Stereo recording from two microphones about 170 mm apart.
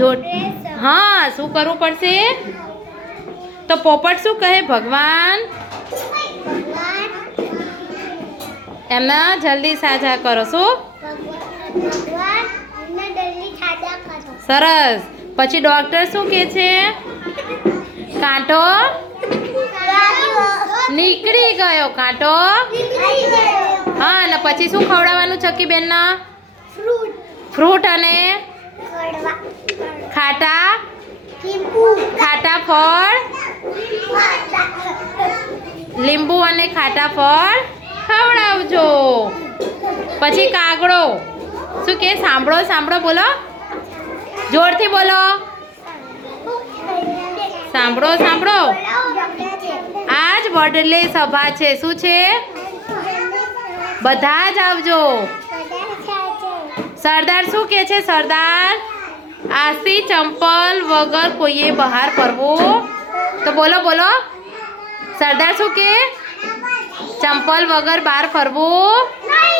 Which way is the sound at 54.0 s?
15° right (ahead or behind).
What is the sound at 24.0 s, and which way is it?
A woman's voice, 15° right (ahead or behind).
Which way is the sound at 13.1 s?
15° right (ahead or behind).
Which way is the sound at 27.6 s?
20° right (ahead or behind).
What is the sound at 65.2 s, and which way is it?
A woman's voice, 20° right (ahead or behind).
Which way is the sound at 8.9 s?
20° right (ahead or behind).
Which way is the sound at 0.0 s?
15° right (ahead or behind).